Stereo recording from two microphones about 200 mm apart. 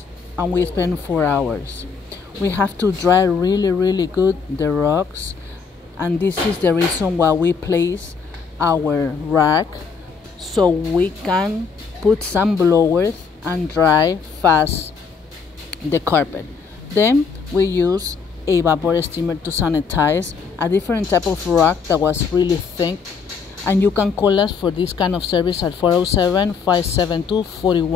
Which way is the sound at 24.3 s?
20° left (ahead or behind).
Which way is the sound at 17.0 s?
10° left (ahead or behind).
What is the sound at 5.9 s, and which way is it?
Speech, 10° left (ahead or behind).